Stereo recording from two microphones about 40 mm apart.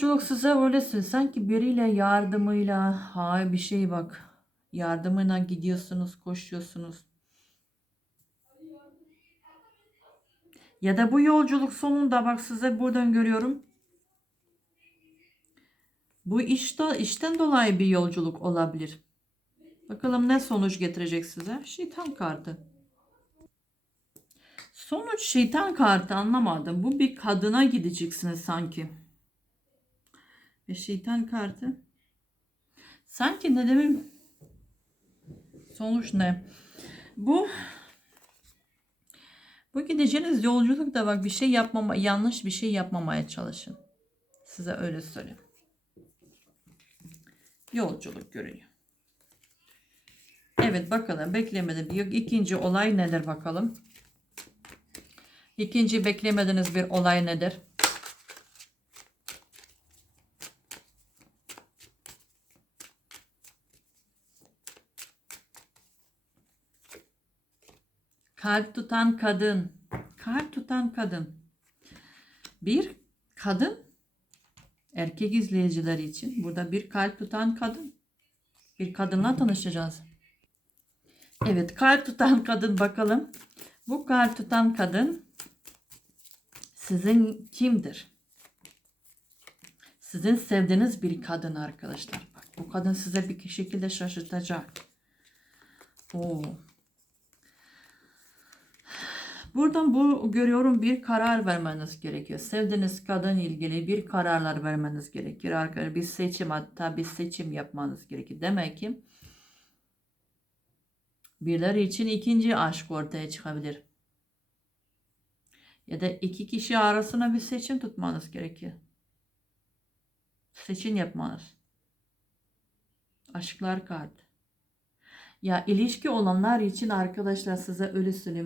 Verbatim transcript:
Çok size öyle sanki biriyle yardımıyla hay bir şey bak. Yardımına gidiyorsunuz, koşuyorsunuz. Ya da bu yolculuk sonunda bak size buradan görüyorum. Bu işte, işten dolayı bir yolculuk olabilir. Bakalım ne sonuç getirecek size. Şeytan kartı. Sonuç şeytan kartı anlamadım. Bu bir kadına gideceksiniz sanki. Ve şeytan kartı. Sanki ne demeyeyim. Sonuç ne? Bu bu gideceğiniz yolculukta bak bir şey yapmama, yanlış bir şey yapmamaya çalışın. Size öyle söyleyeyim. Yolculuk görüyor. Evet bakalım beklemeden yok. İkinci olay nedir bakalım. İkinci beklemediğiniz bir olay nedir? Kalp tutan kadın. Kalp tutan kadın. Bir kadın erkek izleyiciler için burada bir kalp tutan kadın. Bir kadınla tanışacağız. Evet kalp tutan kadın bakalım. Bu kalp tutan kadın sizin kimdir? Sizin sevdiğiniz bir kadın arkadaşlar. Bak, bu kadın size bir şekilde şaşırtacak. Oo. Buradan bu görüyorum bir karar vermeniz gerekiyor. Sevdiğiniz kadın ilgili bir kararlar vermeniz gerekiyor. Arkadaşlar bir seçim hatta bir seçim yapmanız gerekiyor. Demek ki birileri için ikinci aşk ortaya çıkabilir. Ya da iki kişi arasına bir seçim tutmanız gerekiyor. Seçim yapmanız. Aşklar kartı. Ya ilişki olanlar için arkadaşlar size öyle söyleyeyim.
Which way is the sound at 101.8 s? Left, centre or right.
Right.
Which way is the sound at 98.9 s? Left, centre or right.
Right.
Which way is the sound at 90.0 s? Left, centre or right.
Right.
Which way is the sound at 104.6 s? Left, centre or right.
Right.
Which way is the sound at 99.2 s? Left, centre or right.
Right.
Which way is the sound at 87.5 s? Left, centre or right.
Centre.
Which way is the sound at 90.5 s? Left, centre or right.
Centre.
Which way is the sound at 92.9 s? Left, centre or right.
Right.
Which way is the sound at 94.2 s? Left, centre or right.
Centre.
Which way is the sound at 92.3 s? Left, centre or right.
Right.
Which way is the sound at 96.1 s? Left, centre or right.
Centre.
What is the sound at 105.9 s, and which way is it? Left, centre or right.
Speech, right.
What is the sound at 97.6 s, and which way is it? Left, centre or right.
Sniff, centre.